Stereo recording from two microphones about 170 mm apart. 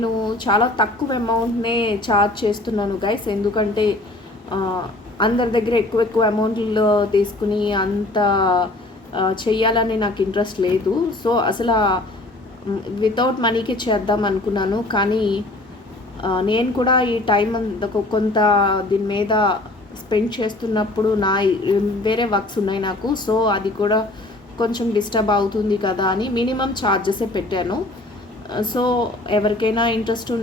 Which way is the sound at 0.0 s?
25° left (ahead or behind).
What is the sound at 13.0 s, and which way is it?
A woman's voice, 25° left (ahead or behind).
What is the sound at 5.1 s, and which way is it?
A woman's voice, 30° left (ahead or behind).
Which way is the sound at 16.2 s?
30° left (ahead or behind).